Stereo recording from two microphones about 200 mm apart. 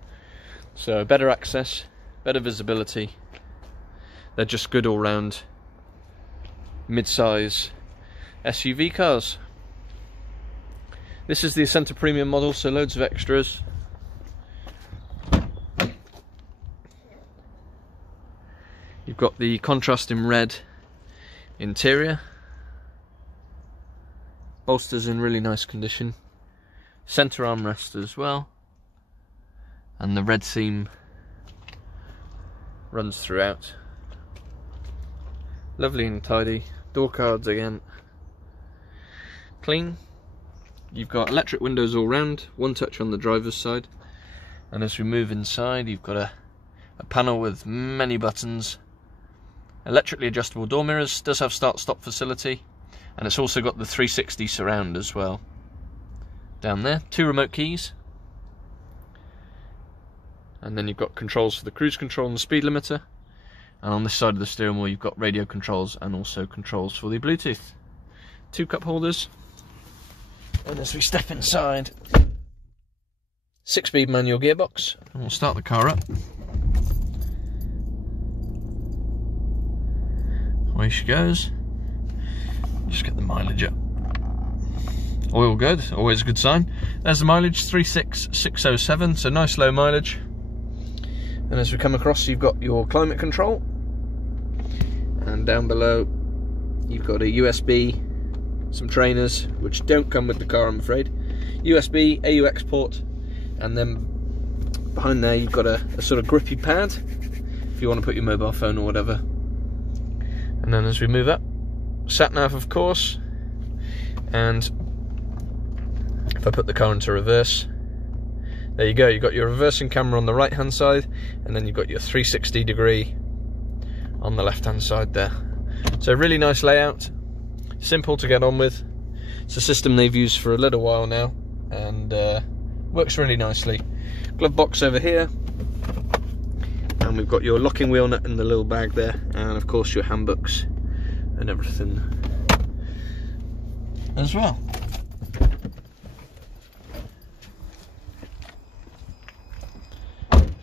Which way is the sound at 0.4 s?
5° right (ahead or behind).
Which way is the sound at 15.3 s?
10° right (ahead or behind).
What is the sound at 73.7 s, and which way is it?
Speech, 25° left (ahead or behind).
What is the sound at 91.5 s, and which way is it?
Speech, 20° left (ahead or behind).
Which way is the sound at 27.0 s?
10° right (ahead or behind).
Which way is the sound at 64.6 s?
5° left (ahead or behind).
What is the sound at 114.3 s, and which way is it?
Speech, 5° left (ahead or behind).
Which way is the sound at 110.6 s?
10° left (ahead or behind).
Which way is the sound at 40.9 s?
10° left (ahead or behind).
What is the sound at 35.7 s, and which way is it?
Speech, 10° right (ahead or behind).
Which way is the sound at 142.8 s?
15° left (ahead or behind).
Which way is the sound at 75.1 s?
5° left (ahead or behind).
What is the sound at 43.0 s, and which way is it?
Speech, centre (ahead or behind).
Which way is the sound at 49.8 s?
Centre (ahead or behind).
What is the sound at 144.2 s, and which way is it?
Speech, 40° left (ahead or behind).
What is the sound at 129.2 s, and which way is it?
Speech, 30° left (ahead or behind).